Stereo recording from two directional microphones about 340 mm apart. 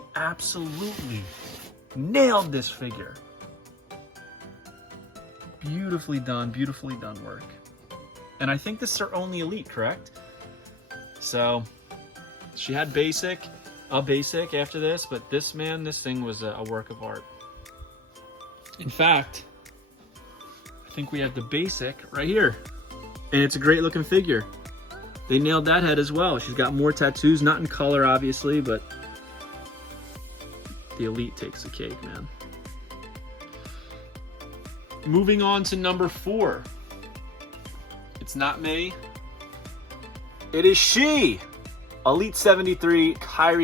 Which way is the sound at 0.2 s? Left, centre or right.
Centre.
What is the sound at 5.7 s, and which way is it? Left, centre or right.
Speech, centre.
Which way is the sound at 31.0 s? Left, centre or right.
Centre.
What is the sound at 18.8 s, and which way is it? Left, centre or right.
Speech, centre.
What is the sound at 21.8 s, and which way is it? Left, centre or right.
Speech, centre.